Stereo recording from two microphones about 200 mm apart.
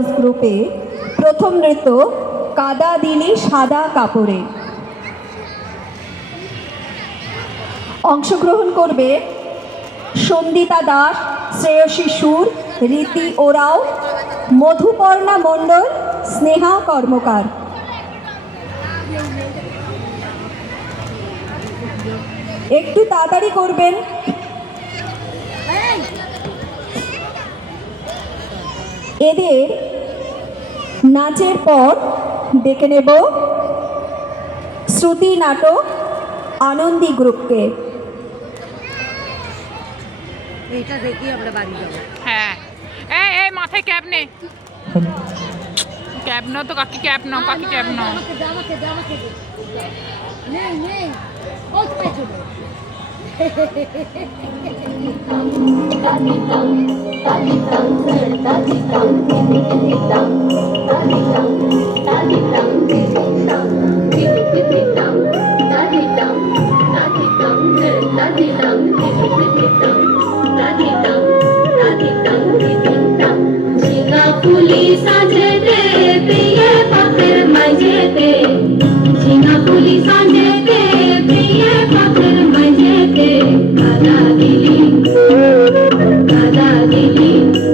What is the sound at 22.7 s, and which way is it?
A woman's voice, 20° right (ahead or behind).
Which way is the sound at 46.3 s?
10° right (ahead or behind).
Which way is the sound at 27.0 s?
40° right (ahead or behind).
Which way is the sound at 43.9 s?
Centre (ahead or behind).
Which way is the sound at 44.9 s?
30° right (ahead or behind).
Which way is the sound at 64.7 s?
20° right (ahead or behind).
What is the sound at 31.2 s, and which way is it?
A woman's voice, 20° right (ahead or behind).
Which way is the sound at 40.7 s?
50° right (ahead or behind).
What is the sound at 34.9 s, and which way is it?
A woman's voice, 15° right (ahead or behind).